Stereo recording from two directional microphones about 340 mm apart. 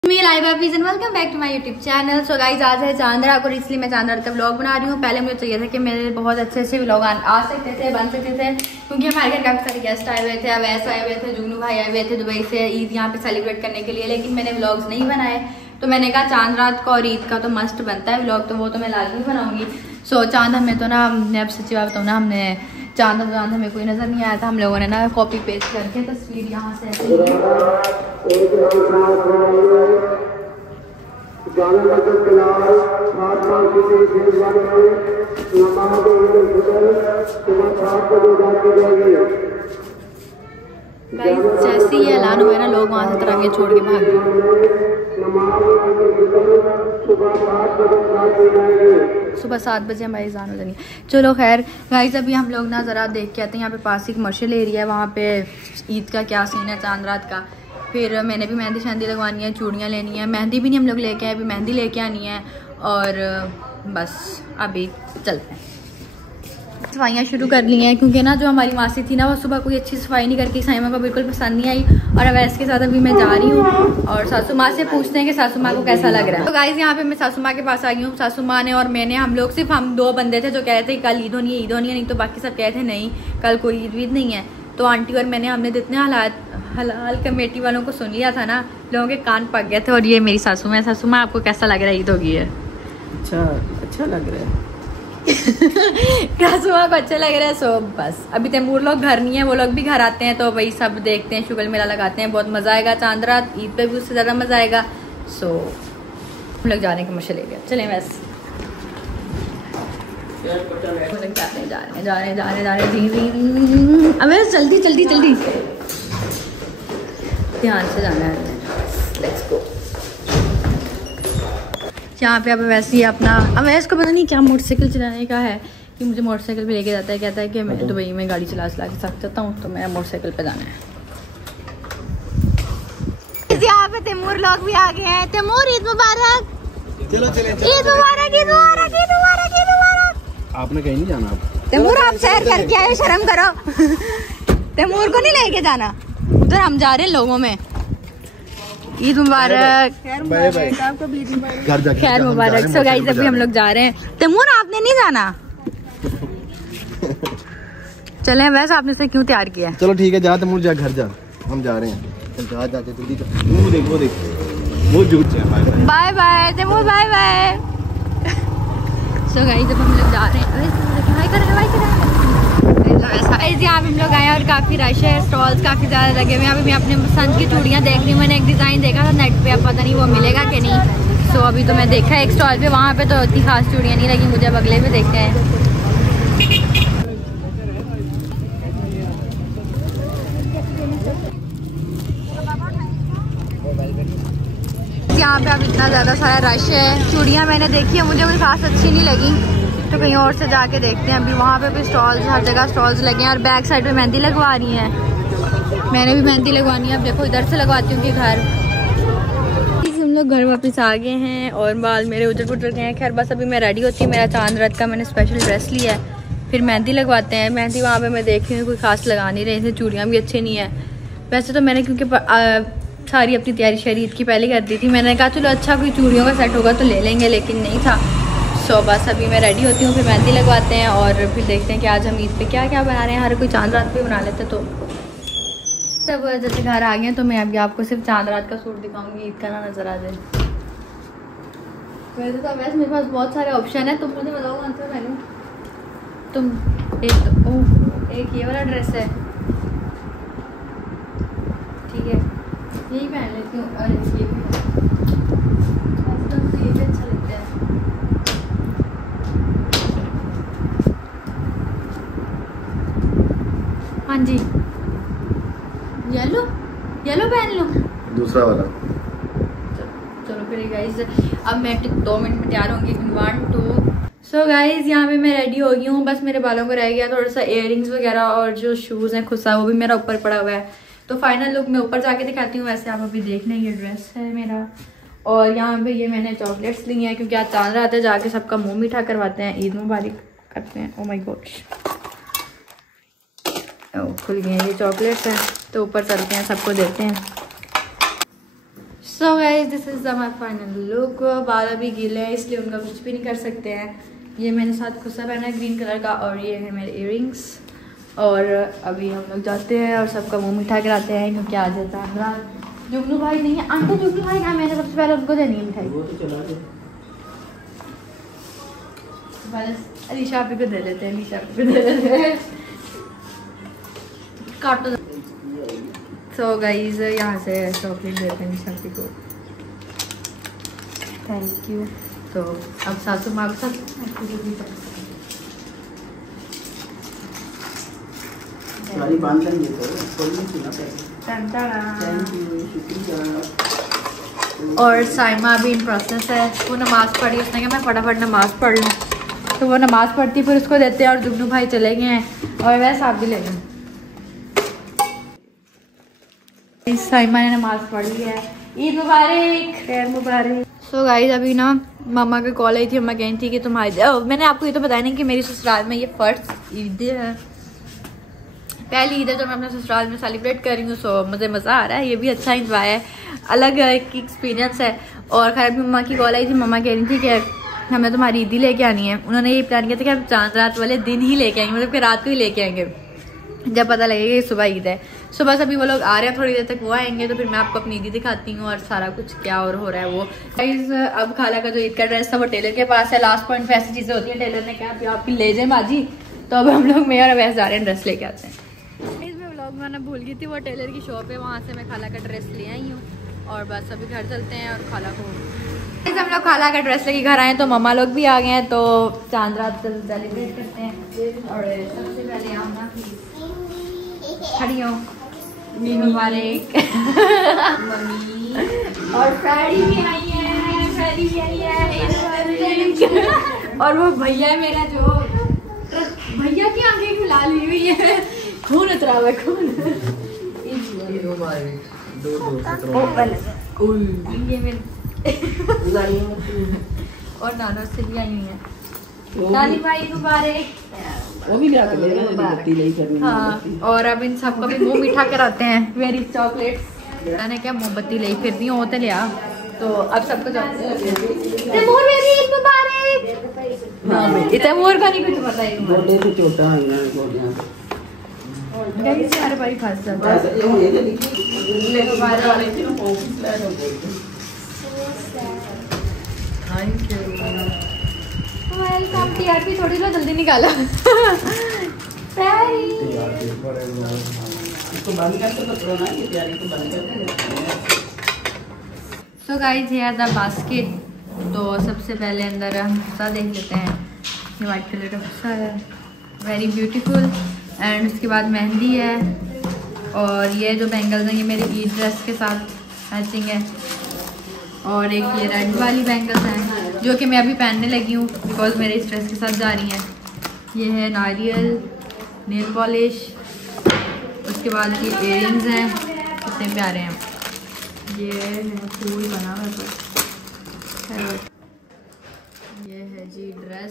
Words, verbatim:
Everyone welcome back to my YouTube channel. So guys आज है चांद्रात और इसलिए मैं चांद्रात का व्लॉग बना रही हूँ। पहले मुझे चाहिए था कि मेरे बहुत अच्छे अच्छे व्लॉग आ सकते थे, बन सकते थे, क्योंकि हमारे घर काफ़ी सारे गेस्ट आए हुए थे। अब ऐसा आए हुए थे, जुगनू भाई आए हुए थे दुबई से ईद यहाँ पे सेलिब्रेट करने के लिए, लेकिन मैंने व्लॉग्स नहीं बनाए। तो मैंने कहा चांद्रात का और ईद का तो मस्ट बनता है व्लॉग, तो वो तो मैं लाजमी बनाऊंगी। सो चांद हमें तो ना, अब सच्ची बात बताऊँ ना, हमने चांद चांद हमें कोई नज़र नहीं आया था। हम लोगों ने ना कॉपी पेस्ट करके तस्वीर यहाँ से ऐसे जैसे ही ऐलान हुआ ना, लोग वहाँ से तिरंगे छोड़ के भाग गए। सुबह सात बजे हमारी अज़ान हो जानी। चलो खैर गाइस, अभी हम लोग ना ज़रा देख के आते हैं। यहाँ पे पास ही कमर्शियल एरिया है, वहाँ पे ईद का क्या सीन है चांद्रात का। फिर मैंने भी मेहंदी शहंदी लगवानी है, चूड़ियाँ लेनी है। मेहंदी भी नहीं हम लोग लेके आए, अभी मेहंदी लेके आनी है। और बस अभी चलते हैं। सफाइयाँ शुरू कर ली हैं, क्योंकि ना जो हमारी मासी थी ना, वो सुबह कोई अच्छी सफाई नहीं करके साइमा को बिल्कुल पसंद नहीं आई। और अब इसके साथ अभी मैं जा रही हूँ और सासू माँ से पूछते हैं कि सासू माँ को कैसा लग रहा है। तो गाइस यहाँ पे मैं सासू माँ के पास आ गई हूँ। सासू माँ ने और मैंने, हम लोग सिर्फ हम दो बंदे थे जो कह रहे थे कल ईद होनी है, ईद होनी है, नहीं तो बाकी सब कहते थे नहीं कल कोई ईद वीद नहीं है। तो आंटी और मैंने, हमने जितने हालात हलाल कमेटी वालों को सुन लिया था ना, लोगों के कान पक गए थे। और ये मेरी सासू माँ। सासू माँ आपको कैसा लग रहा है, ईद होगी है? अच्छा अच्छा लग रहा है। सासू माँ को अच्छा लग रहा है। सो बस अभी तैमूर लोग घर नहीं है, वो लोग भी घर आते हैं, तो वही सब देखते हैं, शुगर मेला लगाते हैं। बहुत मज़ा आएगा चांद्रात, ईद पे भी उससे ज़्यादा मज़ा आएगा। सो हम लोग जाने का मशल लेंगे। चलें वैसे जा रहे जा रहे जा रहे जा रहे जा रहे अबे जल्दी जल्दी जल्दी ध्यान से जाना है। Let's go. यहाँ पे अब वैसे ही अपना, अब वैसे को पता नहीं क्या मोटरसाइकिल चलाने का है कि मुझे मोटरसाइकिल पे लेके जाता है। कहता है कि मैं दुबई में गाड़ी चला चला के थक जाता हूँ, तो मैं मोटरसाइकिल पे जाना है। यहाँ पे तैमूर लोग भी आ गए हैं। तैमूर ईद मुबारक। चलो चले ईद मुबारक, ईद मुबारक, ईद मुबारक, ईद मुबारक। आपने कहीं नहीं जाना। आप तैमूर आप सैर करके आए, शर्म करो। तैमूर को नहीं लेके जाना, उधर हम जा रहे हैं लोगों में। ईद मुबारक, खैर मुबारक, खैर मुबारक। सो गाइस अभी हम लोग जा रहे हैं। तैमूर आपने नहीं जाना। चलें वैसे आपने से क्यों तैयार किया? चलो ठीक है, जा तैमूर, जा घर जा, हम जा रहे हैं। जा जा जल्दी कर। वो देख वो देख वो झूठ है। Bye bye Taimur, bye bye. So guys अब हम लोग जा रहे हैं। हाय कर हाय कर। यहाँ पे हम लोग आए और काफ़ी रश है, स्टॉल्स काफ़ी ज़्यादा लगे हुए हैं। अभी मैं अपने पसंद की चूड़ियाँ देख रही हूँ। मैंने एक डिज़ाइन देखा था नेट पे, अब पता नहीं वो मिलेगा कि नहीं। सो so, अभी तो मैं देखा है एक स्टॉल पे, वहाँ पे तो इतनी खास चूड़ियाँ नहीं लगी मुझे। अब अगले पे देखते हैं। यहाँ पे अब इतना ज़्यादा सारा रश है। चूड़ियाँ मैंने देखी है, मुझे कोई खास अच्छी नहीं लगी, तो कहीं और से जाके देखते हैं। अभी वहाँ पे भी स्टॉल्स, हर जगह स्टॉल्स लगे हैं। और बैक साइड पे मेहंदी लगवा रही हैं। मैंने भी मेहंदी लगवानी है। अब देखो इधर से लगवाती हूँ कि घर। हम लोग घर वापस आ गए हैं और बाल मेरे उधर पुटर गए हैं। खैर बस अभी मैं रेडी होती हूँ। मेरा चांद्रात का मैंने स्पेशल ड्रेस लिया है, फिर मेहंदी लगवाते हैं। मेहंदी वहाँ पर मैं देख रही हूँ कोई खास लगा नहीं रही थी, चूड़ियाँ भी अच्छी नहीं है। वैसे तो मैंने क्योंकि सारी अपनी तैयारी शरीर की पहले कर दी थी, मैंने कहा चलो अच्छा कोई चूड़ियों का सेट होगा तो ले लेंगे, लेकिन नहीं था। सो बस अभी मैं रेडी होती हूँ, फिर मेहंदी लगवाते हैं और फिर देखते हैं कि आज हम ईद पे क्या क्या बना रहे हैं। हर कोई चांद्रात पे बना लेते। तो सब जैसे घर आ गए, तो मैं अभी आपको सिर्फ चांद्रात का सूट दिखाऊंगी, ईद का ना नज़र आ जाए। वैसे तो वैसे मेरे पास बहुत सारे ऑप्शन है, तुम मुझे बताओ कौन सा पहनूं। तुम एक तो एक ये वाला ड्रेस है, ठीक है, यही पहन लेती हूँ। और ये भी तो ये भी अच्छा लगता है। हाँ जी, येलो येलो पहन लो, दूसरा वाला। चलो फिर गाइज अब मैं दो मिनट में तैयार होंगी। वन टू सो गाइज यहाँ पे मैं रेडी हो गई हूँ। बस मेरे बालों को रह गया थोड़ा सा इयररिंग्स वगैरह और जो शूज़ हैं खुस्सा वो भी मेरा ऊपर पड़ा हुआ है। तो फाइनल लुक मैं ऊपर जाके दिखाती हूँ। वैसे आप अभी देख लें ये ड्रेस है मेरा और यहाँ पे ये मैंने चॉकलेट्स ली हैं क्योंकि आज चांद रात है, जाके सबका मुँह मीठा करवाते हैं, ईद मुबारक करते हैं। ओ माय गॉड ओ खुल गए ये चॉकलेट्स हैं। तो ऊपर चलते हैं, सबको देते हैं। So guys this is the my final look. बाल अभी गीले हैं इसलिए उनका कुछ भी नहीं कर सकते हैं। ये मैंने साथ खुस्सा पहना है ग्रीन कलर का और ये है मेरे इयररिंग्स। और अभी हम लोग जाते हैं और सबका मुंह मीठा कराते हैं क्योंकि आज है चांद रात। जुगनू भाई नहीं है, आंटी जुगनू भाई कहाँ? मैंने सबसे पहले उनको देनी है मिठाई। वो तो चला दे, बस अलीशा आपी को दे देते हैं। अलीशा आपी को दे देते हैं। काटो। सो गाइज यहाँ से चॉकलेट देते हैं अलीशा आपी को। Thank you. तो अब सासू माँ के साथ बांध लेंगे तो। और साइमा अभी इन प्रोसेस है, वो नमाज़ पढ़ी, उसने कहा मैं फटाफट नमाज़ पढ़ लूँ तो वो नमाज़ पढ़ती फिर उसको देते हैं। और जुगनू भाई चले गए हैं और वैसे आप भी ले लें। इस साइमा ने नमाज़ पढ़ ली है। ईद मुबारक, खैर मुबारक। सो गाइस अभी ना मामा का कॉल आई थी, अम्मा कही थी कि तुम्हारी मैंने आपको ये तो बताया नहीं कि मेरी ससुराल में ये फर्स्ट ईद है, पहली ईद है जो मैं अपने ससुराल में सेलिब्रेट कर रही हूँ। सो मुझे मज़ा आ रहा है, ये भी अच्छा इंजॉय है, अलग एक एक्सपीरियंस है। और खैर अभी मम्मा की कॉल आई थी, मम्मा कह रही थी कि हमें तुम्हारी ईद ही लेके आनी है। उन्होंने ये प्लान किया था कि हम चांद रात वाले दिन ही लेके आएंगे, मतलब कि रात को ही लेके आएंगे जब पता लगेगा कि सुबह ईद है। सो बस अभी वो लोग आ रहे हैं, थोड़ी देर तक वो आएंगे तो फिर मैं आपको अपनी ईद दिखाती हूँ और सारा कुछ क्या और हो रहा है वो। गाइस अब खाला का जो ईद का ड्रेस था वो टेलर के पास है। लास्ट पॉइंट पे ऐसी चीज़ें होती हैं, टेलर ने कहा आपकी ले जाए बाजी। तो अब हम लोग मैं और अवैस जा रहे हैं ड्रेस लेके आते हैं। इसमें व्लॉग मैंने भूल गई थी, वो टेलर की शॉप है, वहाँ से मैं खाला का ड्रेस ले आई हूँ। और बस अभी घर चलते हैं और खाला को हम लोग खाला का ड्रेस लेके घर आए तो मम्मा लोग भी आ गए हैं। तो चांद रात सेलिब्रेट करते हैं। और सबसे पहले हम ना खड़ी हो मुबारक मम्मी और फ्रेडी भी आई है, फ्रेडी भी आई है। और वो भैया मेरा जो भैया की आंखें खुला ली हुई है, खून उतरा हुआ खून। और नाना से भी आई है, नानी भाई मुबारक। वो भी ब्याह कर हाँ। और अब इन सबका भी मुंह मीठा कराते हैं। वेरी चॉकलेट्स मैंने क्या मोमबत्ती ले फिर भी होते लिया। तो अब सबको तैमूर मेरी ईद मुबारक। तैमूर का नहीं कुछ पता है, गोडे से छोटा है गोडियां कहीं से हर बारी फंस जाता है। Thank you welcome. टीआरपी थोड़ी सा जल्दी निकाला। So guys here the basket. तो सबसे पहले अंदर हम खुस्सा देख लेते हैं। ये वाइट कलर का खुस्सा है, वेरी ब्यूटीफुल। एंड उसके बाद मेहंदी है और ये जो बैंगल्स हैं ये मेरे ईद ड्रेस के साथ मैचिंग है। और एक ये रेड वाली बैंगल्स हैं जो कि मैं अभी पहनने लगी हूँ बिकॉज मेरे इस ड्रेस के साथ जा रही हैं। ये है नारियल नेल पॉलिश। उसके बाद ये इयररिंग्स हैं, कितने प्यारे हैं। ये है फूल बना हुआ पर। ये है जी ड्रेस,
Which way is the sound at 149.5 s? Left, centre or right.
Centre.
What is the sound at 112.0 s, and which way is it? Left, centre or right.
A woman's voice, centre.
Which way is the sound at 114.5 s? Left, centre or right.
Centre.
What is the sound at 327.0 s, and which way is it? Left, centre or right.
Speech, centre.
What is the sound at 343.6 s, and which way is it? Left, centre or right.
Sewing machine, centre.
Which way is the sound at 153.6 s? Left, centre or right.
Left.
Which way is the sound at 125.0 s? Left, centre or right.
Centre.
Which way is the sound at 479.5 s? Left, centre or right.
Centre.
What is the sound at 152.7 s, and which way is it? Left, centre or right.
Speech, centre.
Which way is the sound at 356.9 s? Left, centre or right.
Centre.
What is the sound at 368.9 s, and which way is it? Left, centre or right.
A woman's voice, centre.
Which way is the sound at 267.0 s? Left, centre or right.
Centre.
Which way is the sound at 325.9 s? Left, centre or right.
Centre.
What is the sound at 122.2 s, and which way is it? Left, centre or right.
A woman's voice, centre.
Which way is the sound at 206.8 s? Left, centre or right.
Centre.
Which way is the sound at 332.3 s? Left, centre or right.
Centre.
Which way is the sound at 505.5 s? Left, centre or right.
Centre.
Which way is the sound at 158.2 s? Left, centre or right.
Centre.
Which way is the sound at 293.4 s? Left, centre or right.
Centre.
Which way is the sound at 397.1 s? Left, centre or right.
Centre.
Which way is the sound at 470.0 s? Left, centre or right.
Centre.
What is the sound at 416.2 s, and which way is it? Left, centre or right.
A woman's voice, centre.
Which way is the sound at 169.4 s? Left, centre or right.
Left.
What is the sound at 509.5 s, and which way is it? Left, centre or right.
Speech, centre.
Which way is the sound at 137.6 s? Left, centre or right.
Centre.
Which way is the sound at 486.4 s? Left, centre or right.
Centre.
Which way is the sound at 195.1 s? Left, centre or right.
Centre.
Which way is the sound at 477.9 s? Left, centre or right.
Centre.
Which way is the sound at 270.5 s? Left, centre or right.
Centre.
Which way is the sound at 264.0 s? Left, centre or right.
Centre.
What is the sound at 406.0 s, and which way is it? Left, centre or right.
A woman's voice, centre.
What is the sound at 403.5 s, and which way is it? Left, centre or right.
A woman's voice, centre.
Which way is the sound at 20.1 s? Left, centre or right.
Centre.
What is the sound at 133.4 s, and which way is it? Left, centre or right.
Speech, centre.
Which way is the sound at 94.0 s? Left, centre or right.
Centre.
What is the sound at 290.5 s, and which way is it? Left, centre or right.
Cutlery, centre.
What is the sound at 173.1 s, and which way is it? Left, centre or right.
Speech, centre.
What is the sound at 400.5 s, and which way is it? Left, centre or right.
A woman's voice, centre.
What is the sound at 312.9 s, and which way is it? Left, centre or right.
Speech, centre.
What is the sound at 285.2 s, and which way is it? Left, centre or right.
A woman's voice, centre.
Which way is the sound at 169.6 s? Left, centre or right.
Centre.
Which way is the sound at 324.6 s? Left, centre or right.
Centre.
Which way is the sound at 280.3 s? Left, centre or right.
Centre.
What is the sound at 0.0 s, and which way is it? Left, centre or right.
A child's voice, centre.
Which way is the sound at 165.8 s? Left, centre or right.
Centre.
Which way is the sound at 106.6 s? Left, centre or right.
Centre.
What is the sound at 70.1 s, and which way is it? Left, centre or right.
A woman's voice, centre.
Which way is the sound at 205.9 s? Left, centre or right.
Centre.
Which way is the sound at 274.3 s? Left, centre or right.
Centre.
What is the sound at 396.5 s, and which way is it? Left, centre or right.
A woman's voice, centre.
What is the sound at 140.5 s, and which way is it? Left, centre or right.
Speech, centre.